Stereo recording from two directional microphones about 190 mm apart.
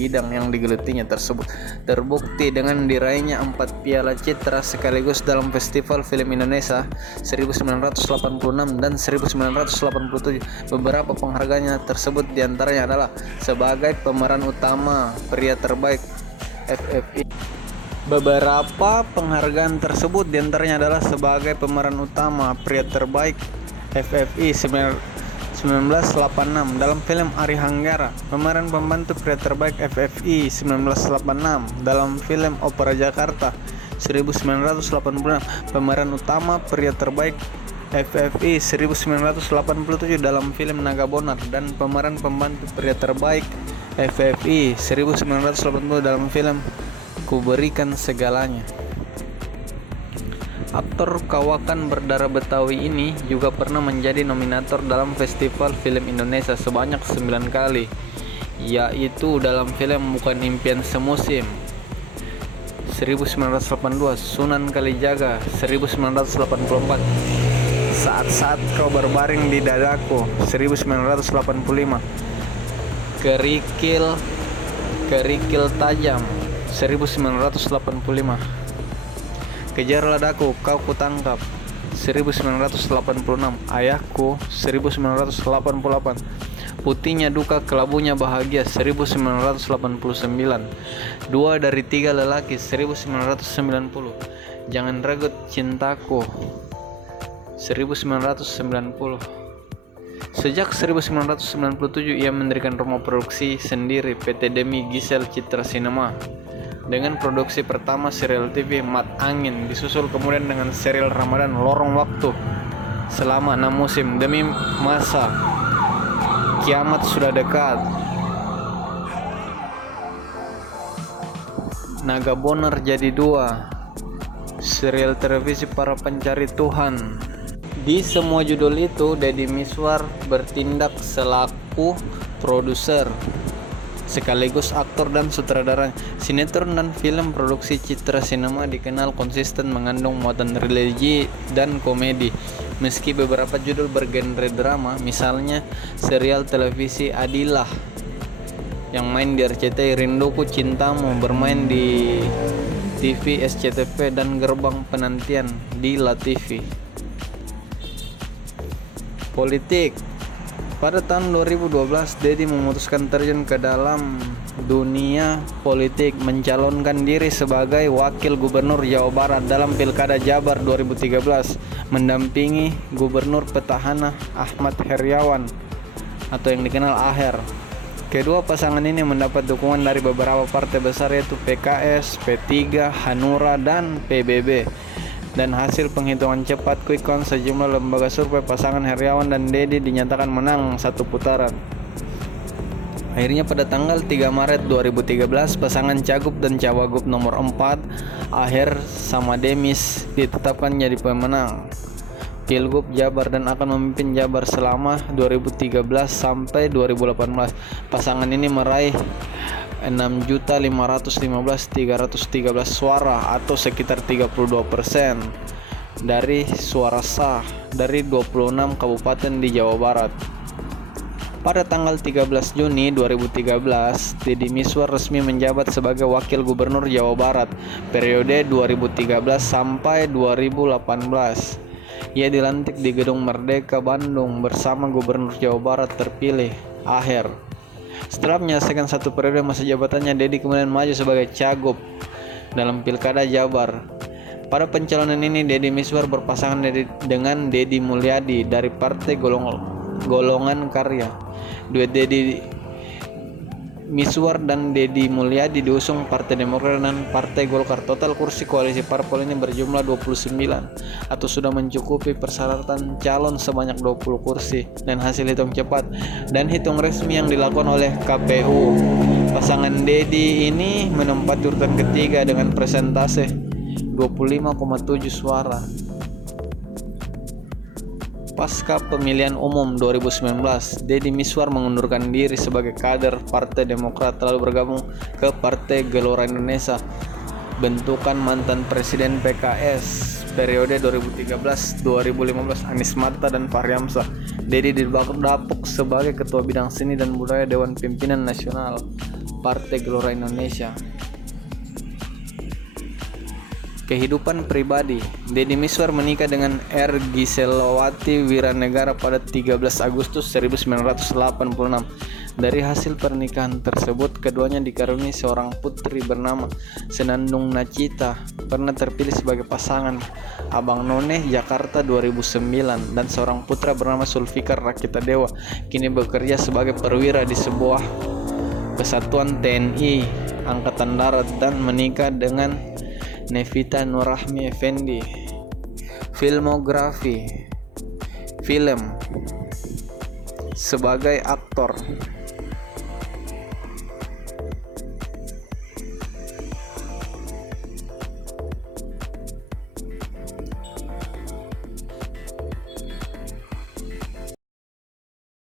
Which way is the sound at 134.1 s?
40° right (ahead or behind).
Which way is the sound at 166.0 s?
45° right (ahead or behind).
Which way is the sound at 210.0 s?
40° right (ahead or behind).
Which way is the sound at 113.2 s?
35° right (ahead or behind).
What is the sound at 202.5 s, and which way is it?
Speech, 45° right (ahead or behind).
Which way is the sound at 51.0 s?
35° right (ahead or behind).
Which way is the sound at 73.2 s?
30° right (ahead or behind).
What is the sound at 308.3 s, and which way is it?
Speech, 55° right (ahead or behind).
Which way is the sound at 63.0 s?
30° right (ahead or behind).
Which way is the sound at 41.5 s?
45° right (ahead or behind).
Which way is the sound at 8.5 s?
55° right (ahead or behind).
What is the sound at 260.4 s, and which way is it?
Speech, 40° right (ahead or behind).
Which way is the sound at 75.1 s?
25° right (ahead or behind).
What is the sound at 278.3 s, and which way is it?
Speech, 35° right (ahead or behind).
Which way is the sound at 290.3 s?
40° right (ahead or behind).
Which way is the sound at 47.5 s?
55° right (ahead or behind).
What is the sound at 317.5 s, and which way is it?
Speech, 40° right (ahead or behind).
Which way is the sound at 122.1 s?
35° right (ahead or behind).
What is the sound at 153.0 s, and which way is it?
Speech, 40° right (ahead or behind).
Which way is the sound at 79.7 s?
40° right (ahead or behind).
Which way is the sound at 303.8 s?
50° right (ahead or behind).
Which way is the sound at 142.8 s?
50° right (ahead or behind).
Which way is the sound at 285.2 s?
40° right (ahead or behind).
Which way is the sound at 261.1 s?
40° right (ahead or behind).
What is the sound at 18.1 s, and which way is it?
Speech, 30° right (ahead or behind).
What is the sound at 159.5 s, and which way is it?
Speech, 45° right (ahead or behind).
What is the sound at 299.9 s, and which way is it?
Speech, 35° right (ahead or behind).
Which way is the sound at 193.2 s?
50° right (ahead or behind).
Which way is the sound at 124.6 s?
45° right (ahead or behind).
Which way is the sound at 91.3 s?
40° right (ahead or behind).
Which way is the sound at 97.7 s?
30° right (ahead or behind).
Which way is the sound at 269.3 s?
40° right (ahead or behind).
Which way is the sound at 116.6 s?
35° right (ahead or behind).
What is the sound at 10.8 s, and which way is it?
Speech, 55° right (ahead or behind).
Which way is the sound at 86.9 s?
30° right (ahead or behind).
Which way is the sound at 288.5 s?
40° right (ahead or behind).